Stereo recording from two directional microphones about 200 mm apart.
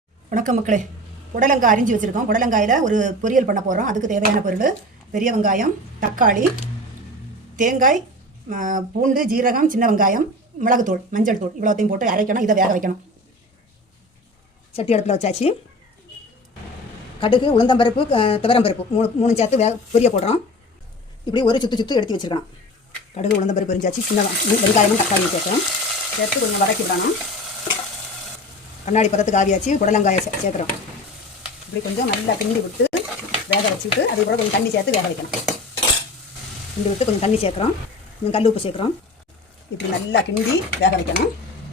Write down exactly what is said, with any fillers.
வணக்கம் மக்களே, புடலங்காய் அரிஞ்சு வச்சுருக்கோம். புடலங்காயில் ஒரு பொரியல் பண்ண போகிறோம். அதுக்கு தேவையான பொருள் பெரிய வெங்காயம், தக்காளி, தேங்காய், பூண்டு, ஜீரகம், சின்ன வெங்காயம், மிளகுத்தூள், மஞ்சள் தூள் இவ்வளோத்தையும் போட்டு அரைக்கணும். இதை வேக வைக்கணும். சட்டி அடுப்பில் வச்சாச்சு. கடுகு, உளுந்தம்பருப்பு, துவரம்பருப்பு மூணு மூணு சேர்த்து வே பொரிய போடுறோம். இப்படி ஒரு சுற்று சுற்று எடுத்து வச்சுருக்கணும். கடுகு, உளுந்தம்பருப்பு பொரிஞ்சாச்சு. சின்ன வெங்காயமும் தக்காளியும் சேர்த்தோம். சேர்த்து கொஞ்சம் வதக்கி விடணும். கண்ணாடி பதத்துக்கு ஆவியாச்சு. புடலங்காயை சேர்க்குறோம். இப்படி கொஞ்சம் நல்லா கிண்டி விட்டு வேக வச்சுட்டு அதுக்கப்புறம் கொஞ்சம் தண்ணி சேர்த்து வேக வைக்கணும். கிண்டி விட்டு கொஞ்சம் தண்ணி சேர்க்குறோம். கொஞ்சம் கல் உப்பு சேர்க்குறோம். இப்படி நல்லா கிண்டி வேக வைக்கணும்.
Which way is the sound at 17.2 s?
25° left (ahead or behind).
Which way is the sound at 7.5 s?
40° right (ahead or behind).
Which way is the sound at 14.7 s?
30° left (ahead or behind).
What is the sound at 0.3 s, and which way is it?
Speech, 40° right (ahead or behind).